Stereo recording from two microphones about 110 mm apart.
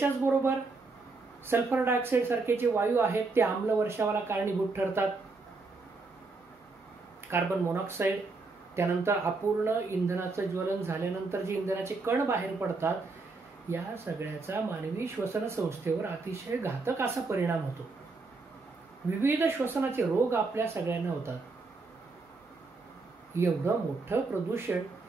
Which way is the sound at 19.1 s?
20° right (ahead or behind).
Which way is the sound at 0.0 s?
20° right (ahead or behind).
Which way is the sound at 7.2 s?
20° right (ahead or behind).